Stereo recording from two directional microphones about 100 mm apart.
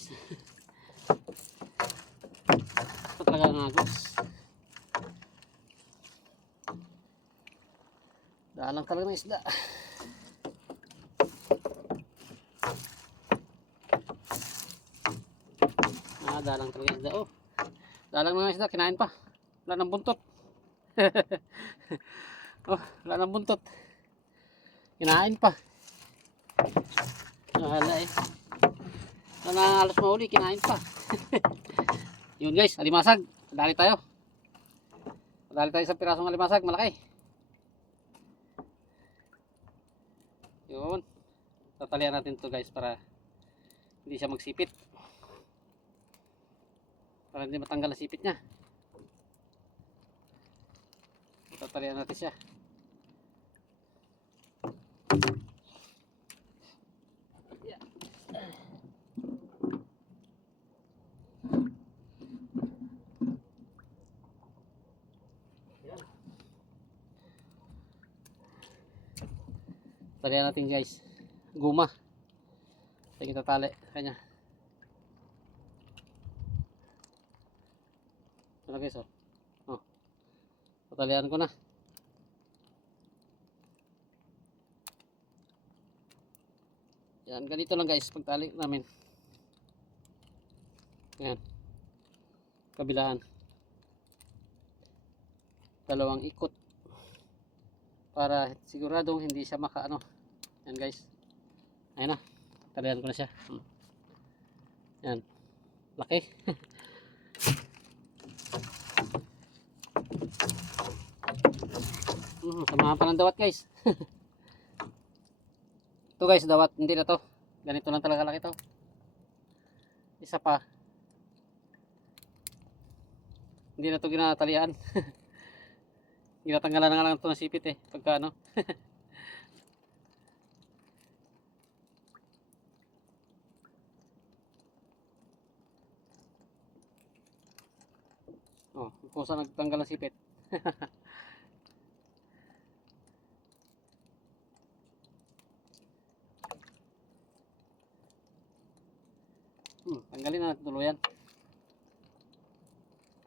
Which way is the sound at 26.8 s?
35° left (ahead or behind).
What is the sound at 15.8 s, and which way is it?
Mechanisms, 35° left (ahead or behind).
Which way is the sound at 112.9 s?
15° right (ahead or behind).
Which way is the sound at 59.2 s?
85° left.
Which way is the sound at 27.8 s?
35° left (ahead or behind).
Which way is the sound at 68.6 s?
50° left (ahead or behind).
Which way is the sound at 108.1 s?
35° left (ahead or behind).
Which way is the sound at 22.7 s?
30° right (ahead or behind).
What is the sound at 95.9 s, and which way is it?
Speech, 35° right (ahead or behind).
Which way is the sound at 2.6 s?
35° left (ahead or behind).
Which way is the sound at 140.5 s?
30° right (ahead or behind).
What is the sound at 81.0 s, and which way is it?
Speech, 35° right (ahead or behind).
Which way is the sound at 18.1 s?
25° right (ahead or behind).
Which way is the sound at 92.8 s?
35° right (ahead or behind).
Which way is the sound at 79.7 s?
35° right (ahead or behind).